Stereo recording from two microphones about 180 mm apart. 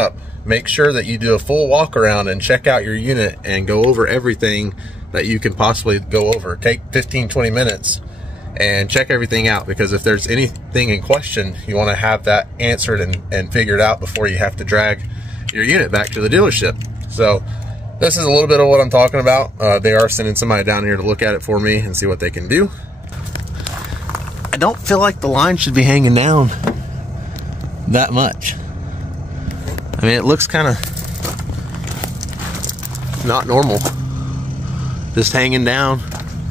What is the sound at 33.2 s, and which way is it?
Speech, 20° right (ahead or behind).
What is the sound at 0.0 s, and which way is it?
A man's voice, 10° right (ahead or behind).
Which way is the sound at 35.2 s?
10° right (ahead or behind).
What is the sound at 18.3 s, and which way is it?
Speech, 5° right (ahead or behind).